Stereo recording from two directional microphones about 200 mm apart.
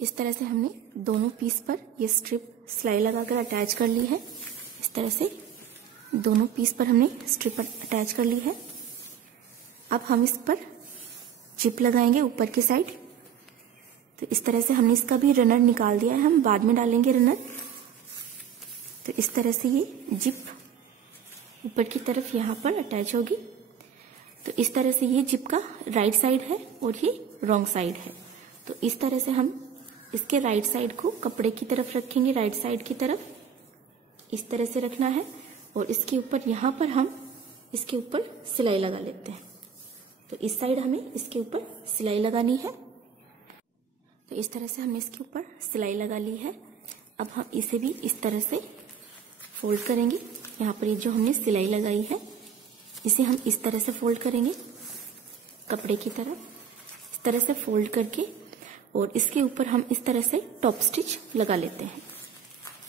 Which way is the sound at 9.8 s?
45° right (ahead or behind).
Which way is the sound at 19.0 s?
45° right (ahead or behind).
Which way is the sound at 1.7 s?
45° right (ahead or behind).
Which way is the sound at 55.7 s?
35° right (ahead or behind).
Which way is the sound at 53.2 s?
35° right (ahead or behind).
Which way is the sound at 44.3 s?
40° right (ahead or behind).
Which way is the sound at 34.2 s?
35° right (ahead or behind).